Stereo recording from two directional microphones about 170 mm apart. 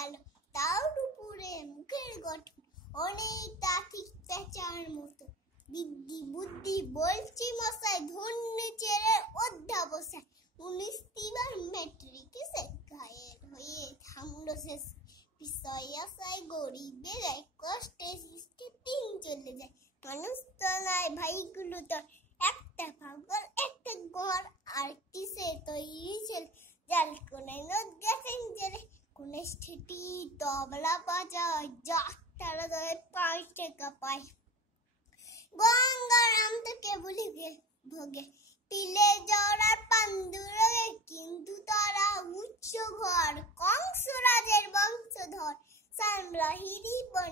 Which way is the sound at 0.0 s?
20° left (ahead or behind).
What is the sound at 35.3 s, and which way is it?
A child's voice, 20° left (ahead or behind).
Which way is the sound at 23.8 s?
20° left (ahead or behind).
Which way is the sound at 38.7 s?
20° left (ahead or behind).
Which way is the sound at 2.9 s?
25° left (ahead or behind).